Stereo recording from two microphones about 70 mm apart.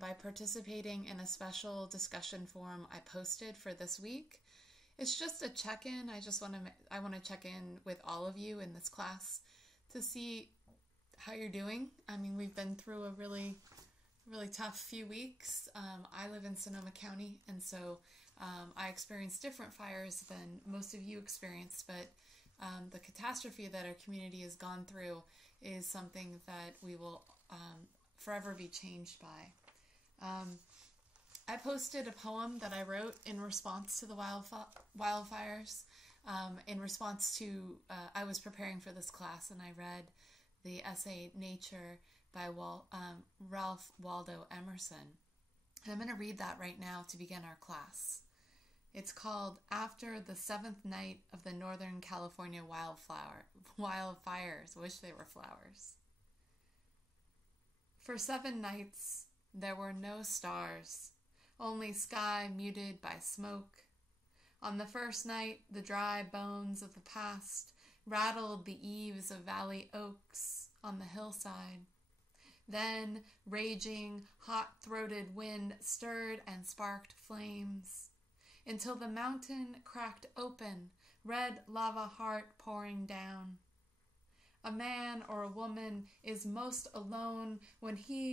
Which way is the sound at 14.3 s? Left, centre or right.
Centre.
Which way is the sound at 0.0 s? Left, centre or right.
Centre.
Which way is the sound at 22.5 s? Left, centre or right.
Centre.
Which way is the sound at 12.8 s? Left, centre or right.
Centre.